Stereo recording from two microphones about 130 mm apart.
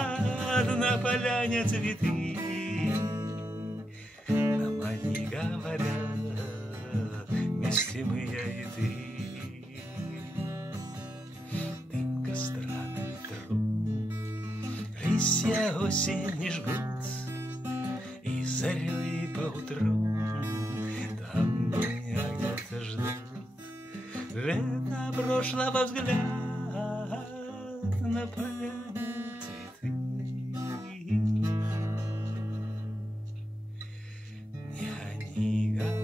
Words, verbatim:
на поляне цветы, нам одни говорят, вместе мы, я и ты. Дымка, странный труд, листья осени жгут, и зарей поутру там меня где-то ждут. Лето прошлого взгляд на поляне цветы. Не они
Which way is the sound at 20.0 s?
25° right (ahead or behind).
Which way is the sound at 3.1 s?
30° right (ahead or behind).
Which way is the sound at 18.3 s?
10° left (ahead or behind).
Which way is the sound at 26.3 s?
15° right (ahead or behind).